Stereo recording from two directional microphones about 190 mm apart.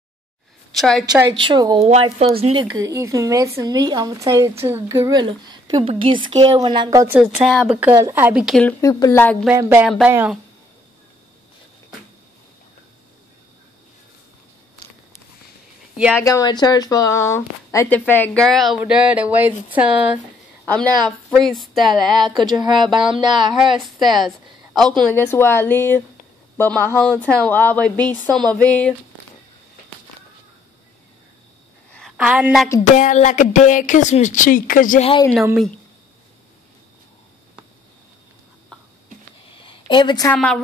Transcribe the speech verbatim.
Try, try, trigger, white folks nigga. If you messing me, I'ma tell you to a gorilla. People get scared when I go to the town because I be killing people like bam, bam, bam. Yeah, I got my church for um, like the fat girl over there that weighs a ton. I'm not a freestyler, I could you heard, but I'm not a hairstylist. Oakland, that's where I live, but my hometown will always be Somerville. I knock it down like a dead Christmas tree, cause you hating on me. Every time I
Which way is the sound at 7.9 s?
15° right (ahead or behind).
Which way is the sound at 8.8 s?
15° left (ahead or behind).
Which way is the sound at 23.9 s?
20° right (ahead or behind).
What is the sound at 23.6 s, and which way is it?
Speech, centre (ahead or behind).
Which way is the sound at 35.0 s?
25° left (ahead or behind).